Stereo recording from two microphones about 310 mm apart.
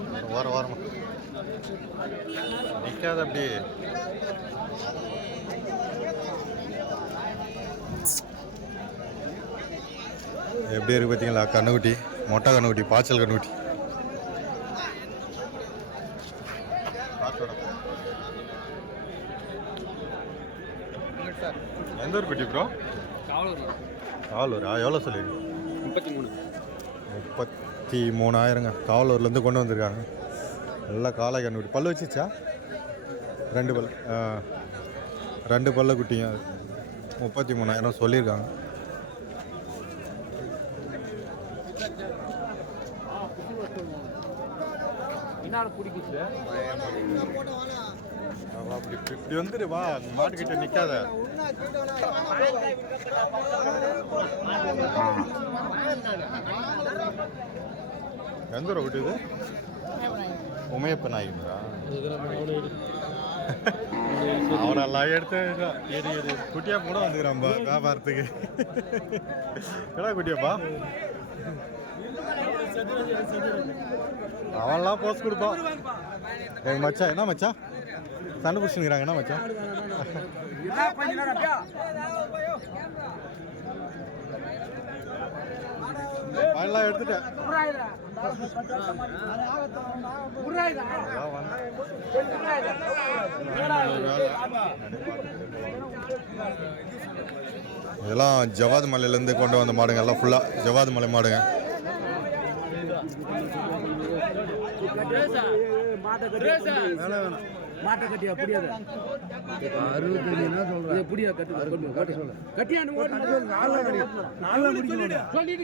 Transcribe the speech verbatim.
ஓர ஓரமா நிற்காத அப்படி எப்படி இருக்கு பார்த்தீங்களா? கண்ணுக்குட்டி, மொட்டை கண்ணுக்குட்டி, பாய்ச்சல் கண்ணுக்குட்டி. எந்த ஒரு குட்டி ப்ரோ? காவலூரா? எவ்வளோ சொல்லிடுங்க? முப்பத்தி மூணு முப்பத்தி மூணாயிரங்க. காவலூர்லேருந்து கொண்டு வந்திருக்காங்க. நல்லா காளை கண்ணுக்குட்டி. பல்லு வச்சிச்சா? ரெண்டு பல் ரெண்டு பல்ல குட்டிங்க. முப்பத்தி மூணாயிரம் சொல்லியிருக்காங்க. இப்படி வந்துடு வா, மாட்டுக்கிட்ட நிற்காத. எந்த ஒரு குட்டி இது? உமையப்ப நாய்க்குங்களா? அவரெல்லாம் எடுத்து குட்டியா கூட வந்துக்கிறான்பா வியாபாரத்துக்கு. என்ன குட்டியாப்பா? அவன்லாம் போஸ்ட் கொடுப்பான். எங்க மச்சான் என்ன மச்சான் சண்டை பிடிச்சுக்கிறாங்க? என்ன மச்சான்? அதெல்லாம் எடுத்துட்டேன். இதெல்லாம் ஜவாது மலையிலேருந்து கொண்டு வந்த மாடுங்க. எல்லாம் ஃபுல்லாக ஜவாது மலை மாடுங்க. மாட்டை கட்டியா புரியாது? அறுபத்தஞ்சு புரியா? கட்டு கட்டியா?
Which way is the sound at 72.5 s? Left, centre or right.
Left.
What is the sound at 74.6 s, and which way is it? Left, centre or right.
Speech, centre.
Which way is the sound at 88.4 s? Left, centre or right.
Left.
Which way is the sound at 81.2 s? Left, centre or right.
Centre.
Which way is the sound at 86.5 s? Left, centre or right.
Centre.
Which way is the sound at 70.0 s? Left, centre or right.
Centre.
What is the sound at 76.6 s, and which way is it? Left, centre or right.
Speech, centre.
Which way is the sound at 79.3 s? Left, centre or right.
Left.